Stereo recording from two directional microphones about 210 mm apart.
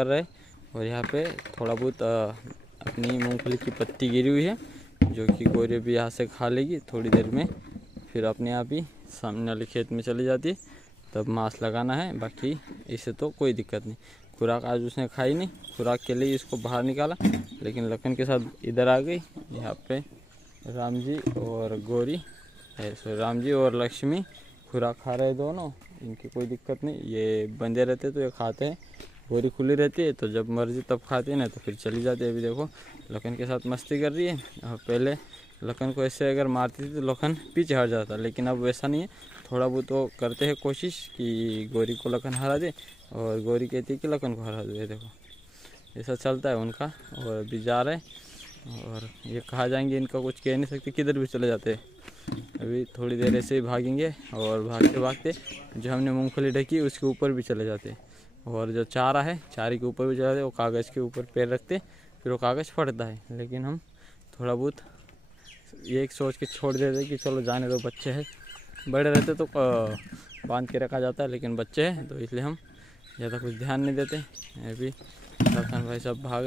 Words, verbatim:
कर रहे हैं। और यहाँ पे थोड़ा बहुत अपनी मूंगफली की पत्ती गिरी हुई है जो कि गोरे भी यहाँ से खा लेगी थोड़ी देर में, फिर अपने आप ही सामने वाले खेत में चली जाती है। तब मांस लगाना है, बाकी इसे तो कोई दिक्कत नहीं। खुराक आज उसने खाई नहीं, खुराक के लिए इसको बाहर निकाला, लेकिन लखन के साथ इधर आ गई। यहाँ पे राम जी और गौरी सो राम जी और लक्ष्मी खुराक खा रहे दोनों, इनकी कोई दिक्कत नहीं। ये बंदे रहते तो ये खाते हैं, गौरी खुली रहती है तो जब मर्जी तब खाती है ना, तो फिर चली जाती है। अभी देखो लखन के साथ मस्ती कर रही है। और पहले लखन को ऐसे अगर मारती थी तो लखन पीछे हट जाता, लेकिन अब वैसा नहीं है। थोड़ा बहुत तो करते हैं कोशिश कि गौरी को लखन हरा दे, और गौरी कहती है कि लखन को हरा दे। देखो ऐसा चलता है उनका। और अभी जा रहे हैं, और ये कहाँ जाएंगे इनका कुछ कह नहीं सकते, किधर भी चले जाते हैं। अभी थोड़ी देर ऐसे ही भागेंगे, और भागते भागते जो हमने मूंगफली ढकी उसके ऊपर भी चले जाते हैं। और जो चारा है चारे के ऊपर भी चले जाते, वो कागज़ के ऊपर पैर रखते, फिर वो कागज़ फटता है। लेकिन हम थोड़ा बहुत ये एक सोच के छोड़ देते कि चलो जाने दो, बच्चे हैं। बड़े रहते तो बांध के रखा जाता है, लेकिन बच्चे हैं तो इसलिए हम ज़्यादा कुछ ध्यान नहीं देते। अभी लखन भाई सब भाग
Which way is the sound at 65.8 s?
Centre (ahead or behind).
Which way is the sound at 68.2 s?
45° left (ahead or behind).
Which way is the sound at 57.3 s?
10° right (ahead or behind).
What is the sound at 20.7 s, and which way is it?
Speech, 15° right (ahead or behind).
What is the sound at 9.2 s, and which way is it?
Speech, 5° right (ahead or behind).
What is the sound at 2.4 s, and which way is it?
Speech, 55° left (ahead or behind).